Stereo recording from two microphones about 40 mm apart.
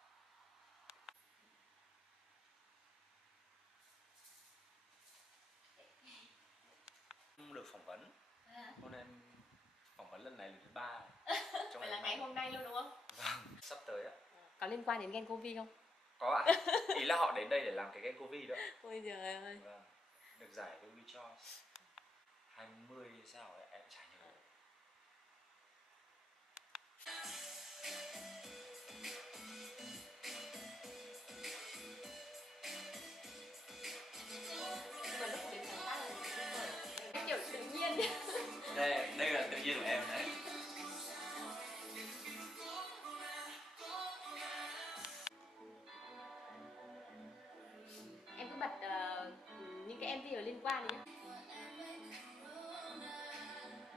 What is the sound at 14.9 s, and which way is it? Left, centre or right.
A woman's voice, centre.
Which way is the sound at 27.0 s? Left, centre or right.
Centre.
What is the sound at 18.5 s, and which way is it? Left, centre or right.
Speech, centre.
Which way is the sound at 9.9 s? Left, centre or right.
Centre.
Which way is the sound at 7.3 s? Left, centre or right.
Centre.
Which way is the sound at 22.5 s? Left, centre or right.
Centre.